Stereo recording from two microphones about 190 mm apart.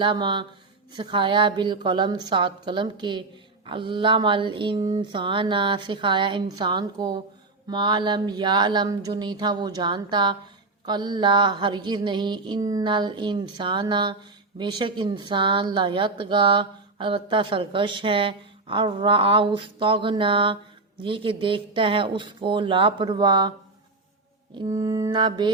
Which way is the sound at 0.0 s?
25° right (ahead or behind).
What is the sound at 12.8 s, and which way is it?
Speech, 25° right (ahead or behind).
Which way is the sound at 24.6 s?
20° right (ahead or behind).